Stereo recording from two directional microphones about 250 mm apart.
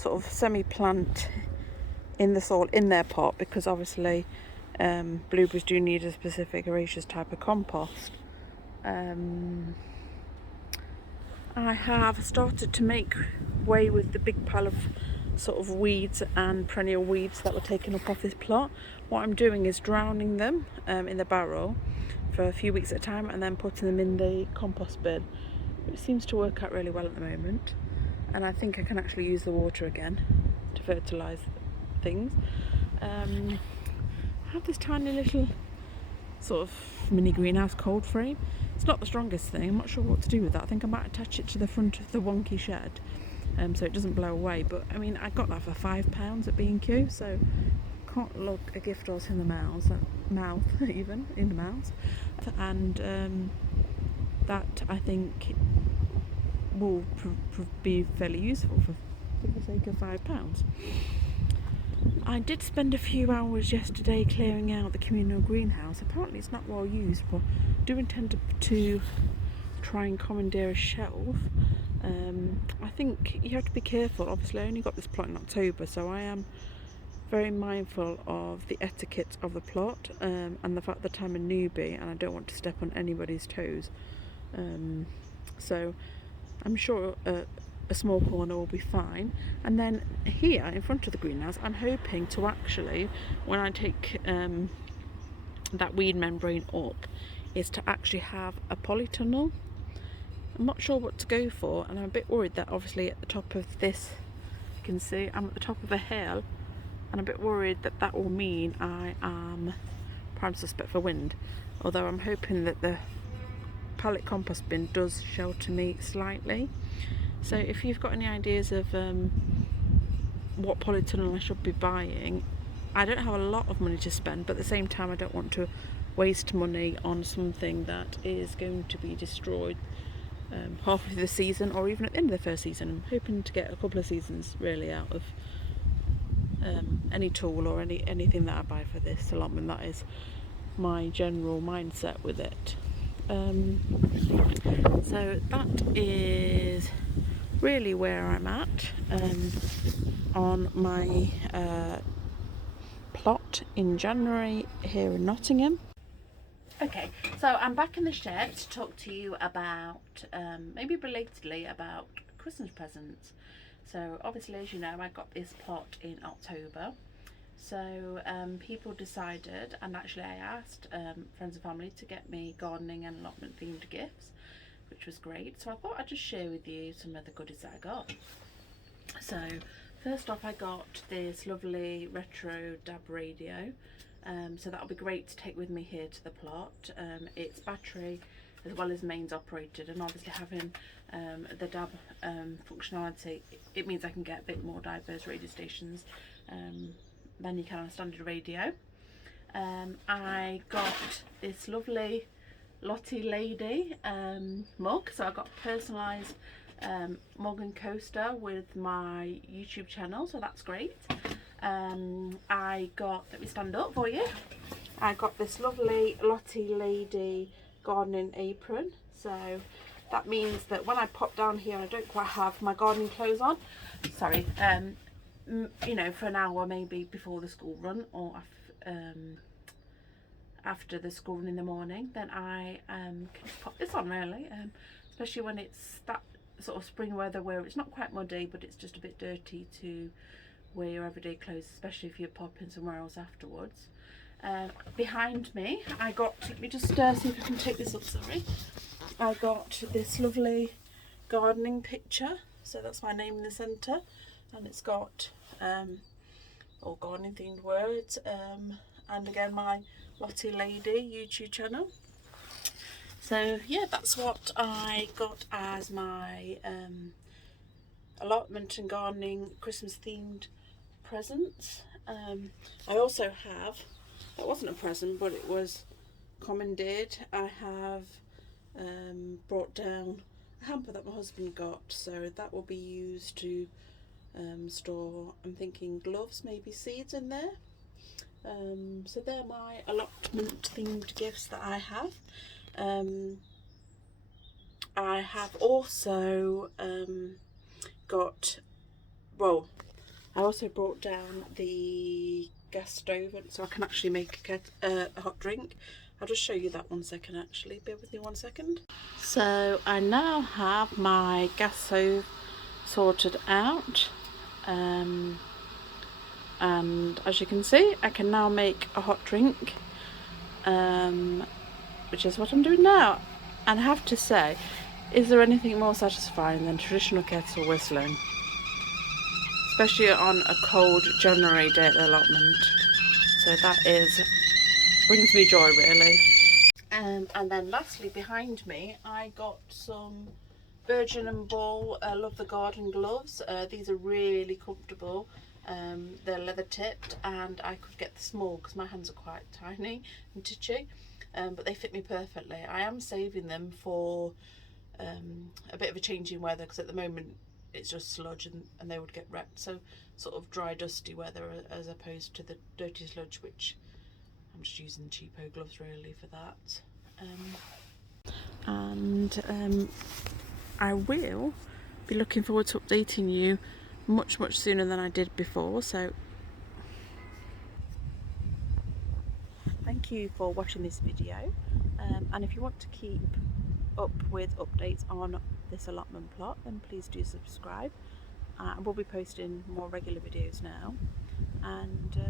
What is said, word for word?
sort of semi-plant in the soil in their pot, because obviously um, blueberries do need a specific herbaceous type of compost. Um, I have started to make way with the big pile of sort of weeds and perennial weeds that were taken up off this plot. What I'm doing is drowning them um, in the barrel for a few weeks at a time and then putting them in the compost bin, which seems to work out really well at the moment. And I think I can actually use the water again to fertilise things. Um, I have this tiny little sort of mini greenhouse cold frame. It's not the strongest thing, I'm not sure what to do with that. I think I might attach it to the front of the wonky shed um, so it doesn't blow away. But I mean, I got that for five pounds at B and Q, so can't look a gift horse in the mouth, mouth even, in the mouth. And um, that I think will pr- pr- be fairly useful for, for the sake of five pounds. I did spend a few hours yesterday clearing out the communal greenhouse. Apparently it's not well used, but I do intend to, to try and commandeer a shelf. Um, I think you have to be careful. Obviously I only got this plot in October, so I am very mindful of the etiquette of the plot um, and the fact that I'm a newbie and I don't want to step on anybody's toes. Um, so I'm sure uh, a small corner will be fine. And then here in front of the greenhouse, I'm hoping to actually, when I take um, that weed membrane up, is to actually have a polytunnel. I'm not sure what to go for, and I'm a bit worried that obviously at the top of this, you can see I'm at the top of a hill, and I'm a bit worried that that will mean I am prime suspect for wind, although I'm hoping that the pallet compost bin does shelter me slightly. So if you've got any ideas of um, what polytunnel I should be buying, I don't have a lot of money to spend, but at the same time I don't want to waste money on something that is going to be destroyed um, halfway through the season, or even at the end of the first season. I'm hoping to get a couple of seasons really out of um, any tool or any anything that I buy for this allotment. That is my general mindset with it. Um, so that is really where I'm at um, on my uh, plot in January here in Nottingham. Okay, so I'm back in the shed to talk to you about, um, maybe belatedly, about Christmas presents. So obviously, as you know, I got this plot in October. So um, people decided, and actually I asked um, friends and family to get me gardening and allotment themed gifts, which was great. So I thought I'd just share with you some of the goodies that I got. So first off, I got this lovely retro D A B radio. Um, so that'll be great to take with me here to the plot. Um, it's battery as well as mains operated, and obviously having um, the D A B um, functionality, it means I can get a bit more diverse radio stations um, Manicare Standard Radio. Um, I got this lovely Lottie Lady um, mug, so I got personalised um, mug and coaster with my YouTube channel, so that's great. Um, I got, let me stand up for you, I got this lovely Lottie Lady gardening apron, so that means that when I pop down here and I don't quite have my gardening clothes on, sorry, um, you know, for an hour maybe before the school run or after, um, after the school run in the morning, then I um, can just pop this on really, um, especially when it's that sort of spring weather where it's not quite muddy but it's just a bit dirty to wear your everyday clothes, especially if you're popping somewhere else afterwards. Um, behind me I got, let me just uh, see if I can take this up, sorry. I got this lovely gardening picture, so that's my name in the centre, and it's got um, all gardening themed words, um, and again my Lottie Lady YouTube channel. So yeah, that's what I got as my um, allotment and gardening Christmas themed presents. Um, I also have, that wasn't a present but it was commandeered, I have um, brought down a hamper that my husband got, so that will be used to um, store, I'm thinking gloves, maybe seeds in there. Um, so they're my allotment themed gifts that I have. Um, I have also um, got, well, I also brought down the gas stove so I can actually make a, ket uh, a hot drink. I'll just show you that one second actually, bear with me one second. So I now have my gas stove sorted out, um, and as you can see I can now make a hot drink, um, which is what I'm doing now. And I have to say, is there anything more satisfying than traditional kettle whistling? Especially on a cold January day at the allotment. So that is, brings me joy really. Um, and then lastly behind me I got some Virgin and Bull uh, Love the Garden gloves. Uh, these are really comfortable. Um, they're leather tipped and I could get the small because my hands are quite tiny and titchy. Um, but they fit me perfectly. I am saving them for um, a bit of a change in weather because at the moment it's just sludge and, and they would get wrecked, so sort of dry dusty weather as opposed to the dirty sludge, which I'm just using cheapo gloves really for that. Um, and um, I will be looking forward to updating you much much sooner than I did before, so thank you for watching this video, um, and if you want to keep up with updates on this allotment plot then please do subscribe. uh, I will be posting more regular videos now, and uh,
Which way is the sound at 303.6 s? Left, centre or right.
Centre.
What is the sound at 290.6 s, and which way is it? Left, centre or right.
Speech, centre.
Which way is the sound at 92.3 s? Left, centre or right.
Centre.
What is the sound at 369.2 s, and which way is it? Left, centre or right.
Speech, centre.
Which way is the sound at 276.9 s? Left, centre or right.
Left.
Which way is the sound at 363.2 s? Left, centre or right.
Centre.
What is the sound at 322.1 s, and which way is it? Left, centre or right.
Speech, centre.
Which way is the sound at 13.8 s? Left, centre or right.
Left.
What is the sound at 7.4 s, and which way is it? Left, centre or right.
Speech, centre.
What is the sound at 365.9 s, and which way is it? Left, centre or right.
A woman's voice, centre.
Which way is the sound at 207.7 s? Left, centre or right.
Centre.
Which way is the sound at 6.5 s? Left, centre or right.
Centre.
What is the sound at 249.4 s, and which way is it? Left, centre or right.
Speech, right.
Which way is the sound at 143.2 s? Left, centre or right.
Centre.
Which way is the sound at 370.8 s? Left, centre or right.
Centre.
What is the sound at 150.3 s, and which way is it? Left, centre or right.
A woman's voice, centre.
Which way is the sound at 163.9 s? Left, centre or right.
Centre.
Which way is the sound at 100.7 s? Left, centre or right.
Centre.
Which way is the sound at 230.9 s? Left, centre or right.
Centre.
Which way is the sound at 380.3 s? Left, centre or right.
Centre.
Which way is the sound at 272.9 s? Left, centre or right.
Left.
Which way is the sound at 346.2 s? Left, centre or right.
Centre.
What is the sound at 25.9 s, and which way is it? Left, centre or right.
Speech, centre.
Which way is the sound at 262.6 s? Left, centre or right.
Centre.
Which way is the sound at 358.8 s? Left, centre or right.
Centre.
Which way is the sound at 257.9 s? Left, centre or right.
Right.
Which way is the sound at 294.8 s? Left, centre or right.
Centre.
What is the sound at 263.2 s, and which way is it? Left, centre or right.
Speech, centre.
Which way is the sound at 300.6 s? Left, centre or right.
Left.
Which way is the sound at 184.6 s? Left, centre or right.
Centre.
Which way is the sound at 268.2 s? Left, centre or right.
Centre.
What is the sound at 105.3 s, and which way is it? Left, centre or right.
Speech, centre.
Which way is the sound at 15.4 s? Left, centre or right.
Centre.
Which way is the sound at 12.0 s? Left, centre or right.
Centre.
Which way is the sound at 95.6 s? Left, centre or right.
Centre.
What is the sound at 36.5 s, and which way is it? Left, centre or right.
Speech, centre.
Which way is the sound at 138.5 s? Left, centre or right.
Centre.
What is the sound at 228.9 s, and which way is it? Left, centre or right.
Speech, centre.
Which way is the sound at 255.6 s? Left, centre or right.
Right.